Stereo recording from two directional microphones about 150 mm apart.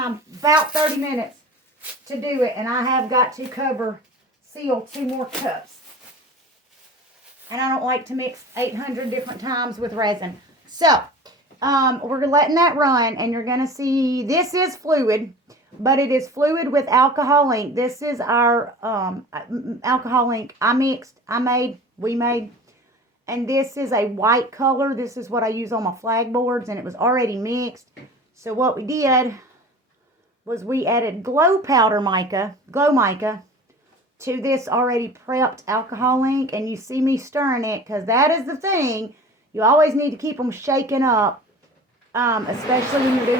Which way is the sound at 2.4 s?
25° right (ahead or behind).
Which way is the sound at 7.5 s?
25° right (ahead or behind).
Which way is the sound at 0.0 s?
25° right (ahead or behind).